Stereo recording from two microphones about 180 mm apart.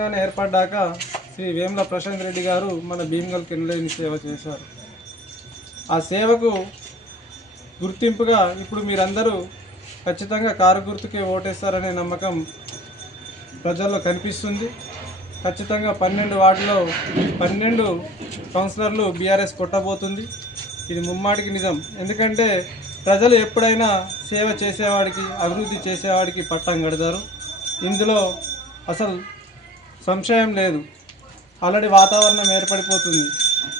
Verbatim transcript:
ఏర్పడ్డాక శ్రీ వేముల ప్రశాంత్ రెడ్డి గారు మన భీమ్గల్కి ఎనలేని సేవ చేశారు. ఆ సేవకు గుర్తింపుగా ఇప్పుడు మీరందరూ ఖచ్చితంగా కారు గుర్తుకే ఓటేస్తారనే నమ్మకం ప్రజల్లో కనిపిస్తుంది. ఖచ్చితంగా పన్నెండు వార్డులో పన్నెండు కౌన్సిలర్లు బీఆర్ఎస్ కొట్టబోతుంది. ఇది ముమ్మాటికి నిజం. ఎందుకంటే ప్రజలు ఎప్పుడైనా సేవ చేసేవాడికి, అభివృద్ధి చేసేవాడికి పట్టం కడతారు. ఇందులో అసలు సంశయం లేదు. ఆల్రెడీ వాతావరణం ఏర్పడిపోతుంది.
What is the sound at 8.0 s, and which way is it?
Speech, 30° left (ahead or behind).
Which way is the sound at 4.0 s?
35° left (ahead or behind).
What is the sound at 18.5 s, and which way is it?
Speech, 35° left (ahead or behind).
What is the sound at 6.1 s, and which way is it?
Speech, 35° left (ahead or behind).